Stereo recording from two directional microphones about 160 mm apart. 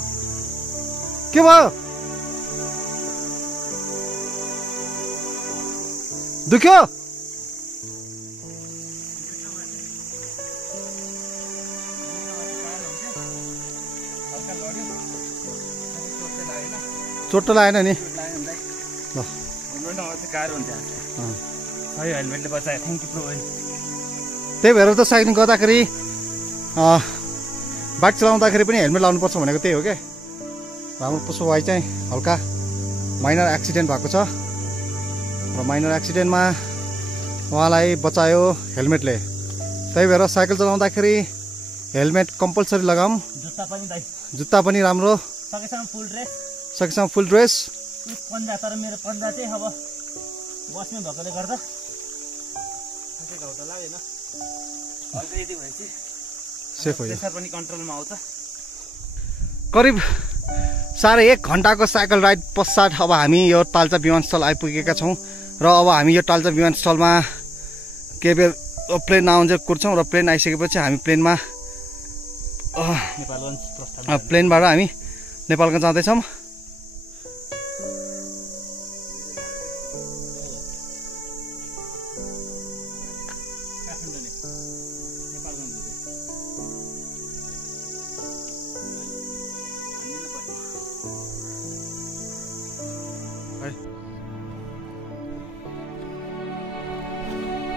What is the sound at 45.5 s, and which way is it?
Cricket, 20° right (ahead or behind).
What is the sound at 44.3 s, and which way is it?
Speech, centre (ahead or behind).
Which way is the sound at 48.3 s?
20° right (ahead or behind).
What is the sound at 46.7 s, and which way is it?
Speech, centre (ahead or behind).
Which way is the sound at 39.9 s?
Centre (ahead or behind).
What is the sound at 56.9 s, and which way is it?
Speech, centre (ahead or behind).